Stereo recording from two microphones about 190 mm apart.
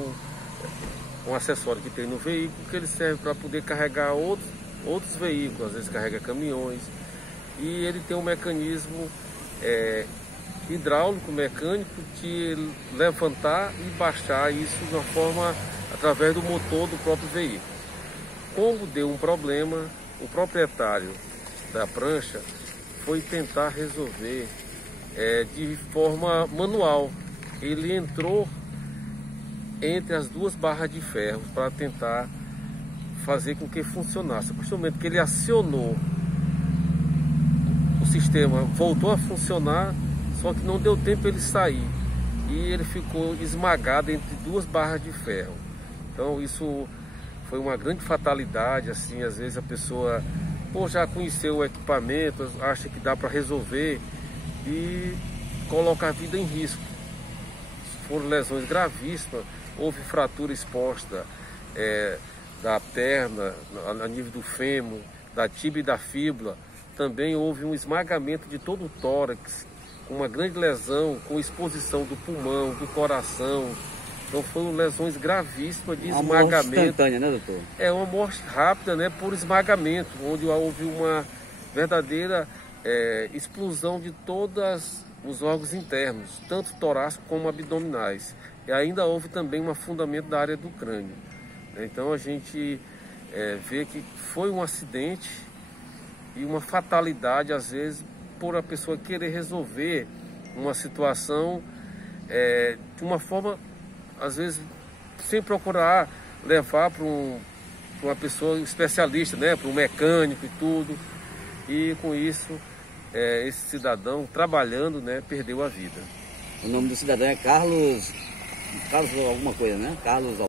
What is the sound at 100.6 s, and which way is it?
Speech, 5° left (ahead or behind).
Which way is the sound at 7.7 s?
5° left (ahead or behind).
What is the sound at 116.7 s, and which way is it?
Speech, 50° right (ahead or behind).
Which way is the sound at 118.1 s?
55° left (ahead or behind).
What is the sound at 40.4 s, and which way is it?
Speech, 5° left (ahead or behind).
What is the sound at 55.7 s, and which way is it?
Speech, 5° left (ahead or behind).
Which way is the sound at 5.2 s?
10° left (ahead or behind).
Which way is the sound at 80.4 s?
5° left (ahead or behind).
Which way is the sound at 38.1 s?
5° left (ahead or behind).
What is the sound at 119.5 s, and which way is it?
Speech, 50° right (ahead or behind).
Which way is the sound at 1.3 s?
5° left (ahead or behind).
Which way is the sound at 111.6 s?
15° left (ahead or behind).